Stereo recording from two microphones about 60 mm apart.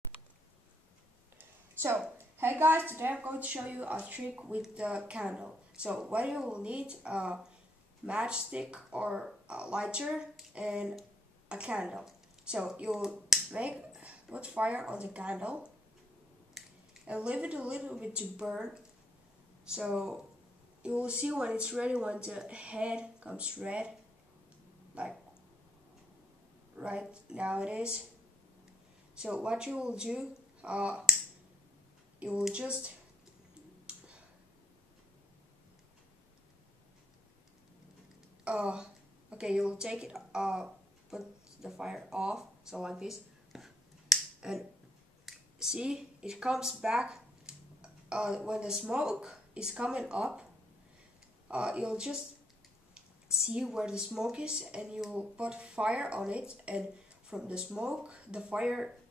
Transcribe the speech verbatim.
So, hey guys, today I'm going to show you a trick with the candle. So, what you will need a matchstick or a lighter and a candle. So, you'll make put fire on the candle and leave it a little bit to burn. So, you will see when it's ready, when the head comes red, like right now it is. So, what you will do, uh, you will just uh okay you will take it uh put the fire off, so like this, and see it comes back. Uh when the smoke is coming up, uh you'll just see where the smoke is and you'll put fire on it, and from the smoke the fire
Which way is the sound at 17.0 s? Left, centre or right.
Centre.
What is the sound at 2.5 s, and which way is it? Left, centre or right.
A woman's voice, right.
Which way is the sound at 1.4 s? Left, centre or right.
Right.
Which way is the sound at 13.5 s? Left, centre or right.
Right.